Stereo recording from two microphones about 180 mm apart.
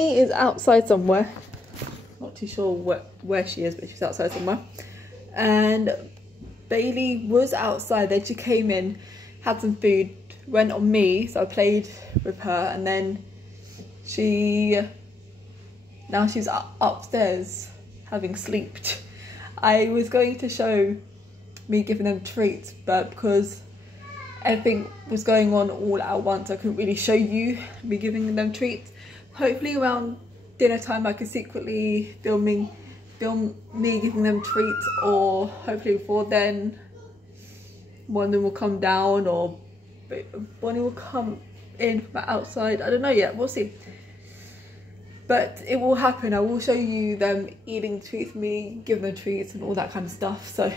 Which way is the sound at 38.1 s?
10° right (ahead or behind).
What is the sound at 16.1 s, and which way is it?
A woman's voice, 15° right (ahead or behind).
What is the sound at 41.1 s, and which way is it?
Speech, 15° right (ahead or behind).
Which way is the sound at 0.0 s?
Centre (ahead or behind).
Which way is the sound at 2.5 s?
10° right (ahead or behind).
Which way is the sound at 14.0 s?
15° right (ahead or behind).